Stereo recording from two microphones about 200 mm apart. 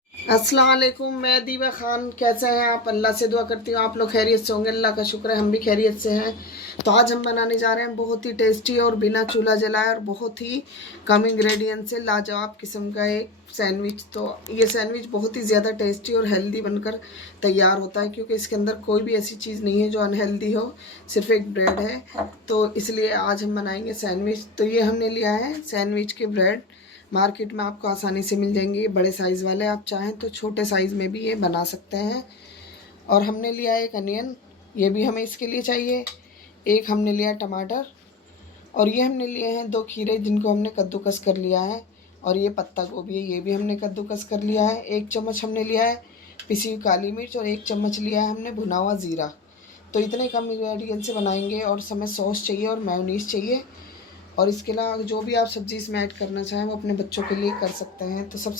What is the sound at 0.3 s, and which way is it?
Speech, 60° left (ahead or behind).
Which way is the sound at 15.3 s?
75° left (ahead or behind).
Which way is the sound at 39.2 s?
40° left (ahead or behind).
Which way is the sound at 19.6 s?
70° left (ahead or behind).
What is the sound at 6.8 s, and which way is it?
Speech, 65° left (ahead or behind).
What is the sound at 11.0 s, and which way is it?
Speech, 70° left (ahead or behind).